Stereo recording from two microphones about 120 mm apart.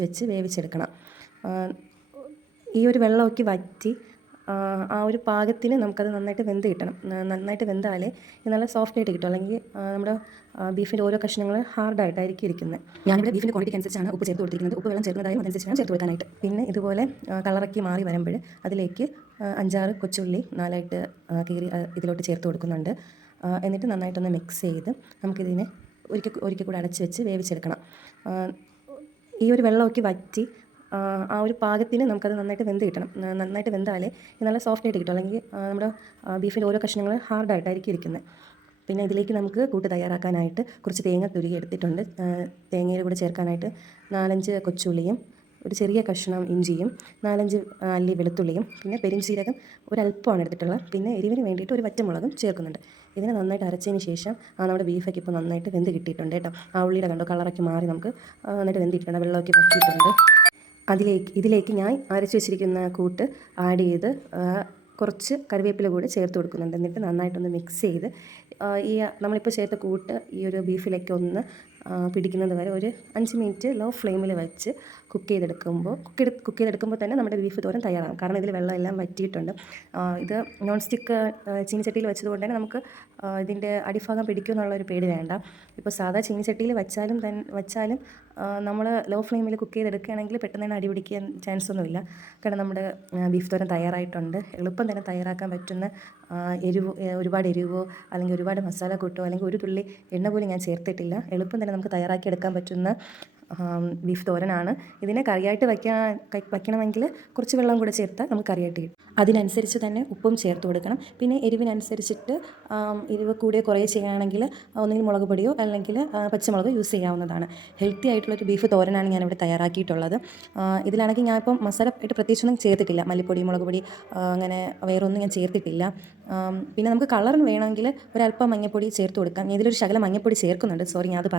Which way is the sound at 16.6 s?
25° right (ahead or behind).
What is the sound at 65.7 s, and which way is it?
Speech, 30° right (ahead or behind).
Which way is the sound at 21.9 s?
30° right (ahead or behind).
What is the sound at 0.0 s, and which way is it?
A woman's voice, 30° right (ahead or behind).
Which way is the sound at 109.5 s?
45° right (ahead or behind).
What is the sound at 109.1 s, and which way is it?
A woman's voice, 40° right (ahead or behind).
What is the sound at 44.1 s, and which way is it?
A woman's voice, 30° right (ahead or behind).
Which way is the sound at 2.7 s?
30° right (ahead or behind).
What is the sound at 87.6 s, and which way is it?
Speech, 20° right (ahead or behind).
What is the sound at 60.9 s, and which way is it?
A woman's voice, 30° right (ahead or behind).